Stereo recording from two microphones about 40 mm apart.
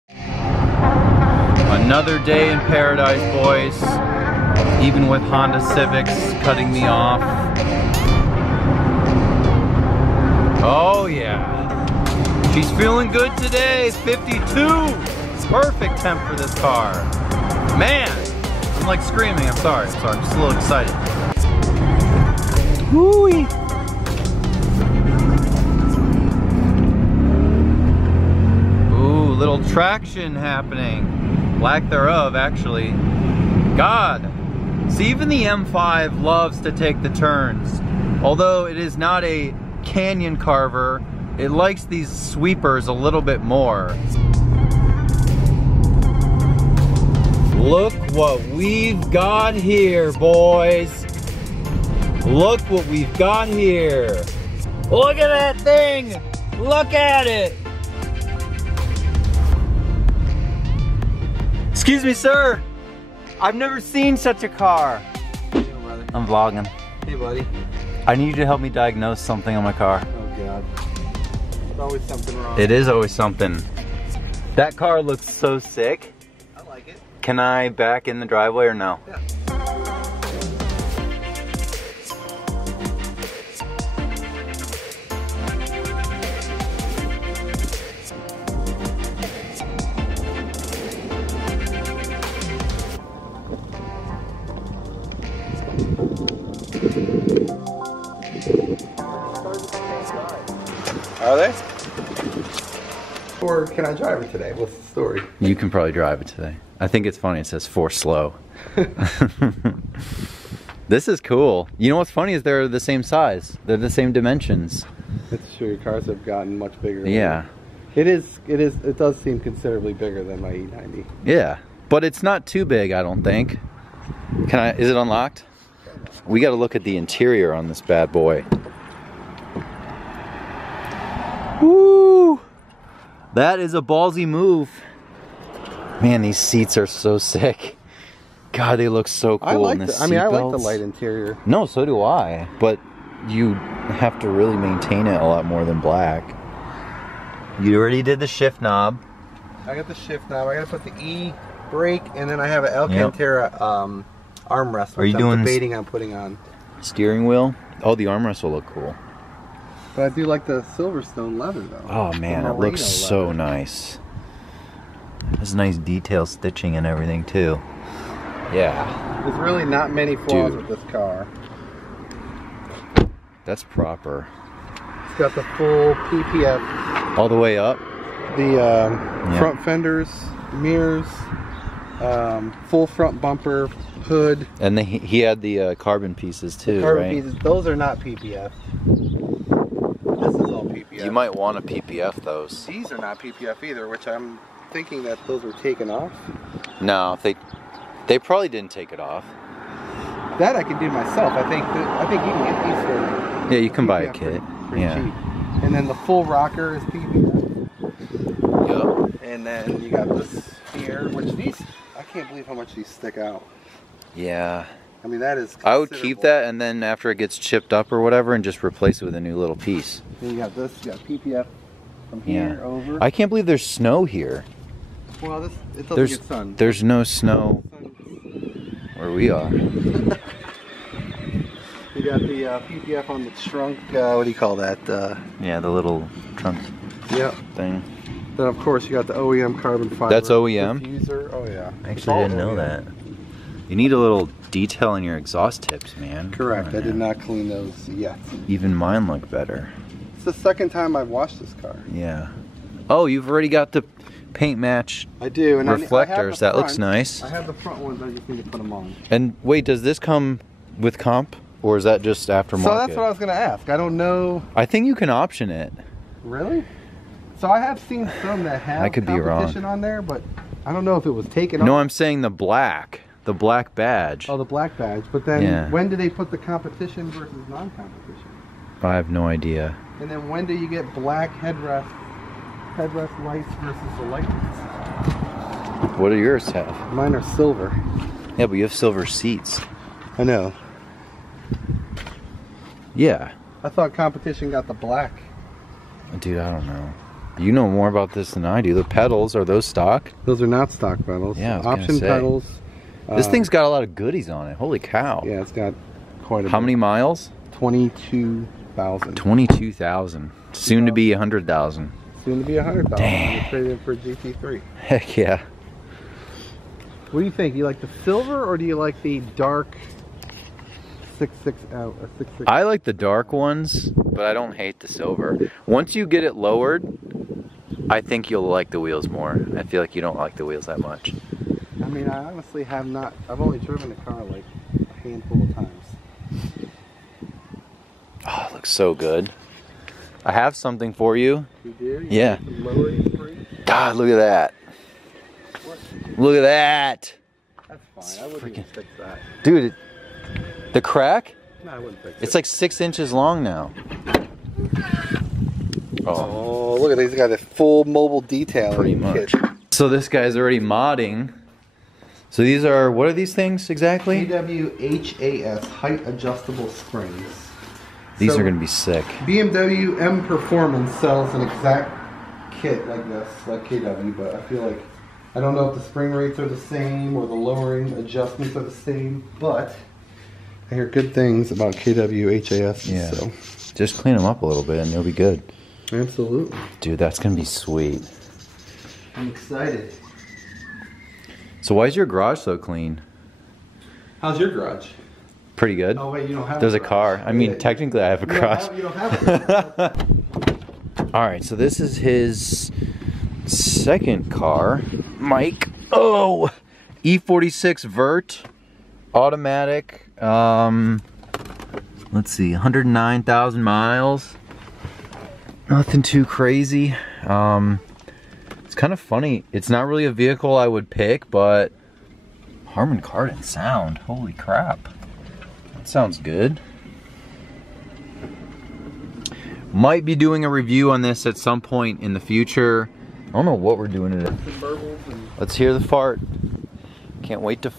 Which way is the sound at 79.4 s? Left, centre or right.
Centre.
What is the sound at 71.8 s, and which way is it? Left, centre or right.
Speech, centre.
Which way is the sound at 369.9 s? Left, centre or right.
Centre.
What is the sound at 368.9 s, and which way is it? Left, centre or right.
Speech, centre.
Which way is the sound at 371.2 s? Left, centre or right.
Centre.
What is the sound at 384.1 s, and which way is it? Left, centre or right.
Speech, centre.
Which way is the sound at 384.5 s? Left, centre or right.
Left.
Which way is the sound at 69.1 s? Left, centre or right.
Centre.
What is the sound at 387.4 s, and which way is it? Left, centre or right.
Speech, centre.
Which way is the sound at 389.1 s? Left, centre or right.
Centre.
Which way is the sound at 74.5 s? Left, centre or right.
Left.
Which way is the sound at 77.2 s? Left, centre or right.
Left.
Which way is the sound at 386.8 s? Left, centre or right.
Centre.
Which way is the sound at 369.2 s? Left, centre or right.
Left.